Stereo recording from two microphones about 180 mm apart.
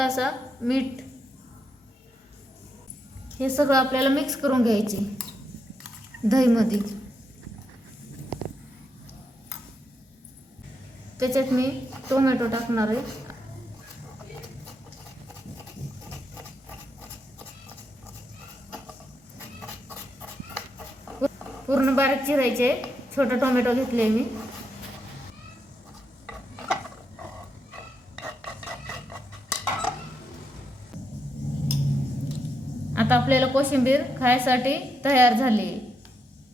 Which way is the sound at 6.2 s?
20° right (ahead or behind).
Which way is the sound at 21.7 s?
15° right (ahead or behind).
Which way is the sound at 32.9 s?
10° right (ahead or behind).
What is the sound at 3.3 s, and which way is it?
A woman's voice, 10° right (ahead or behind).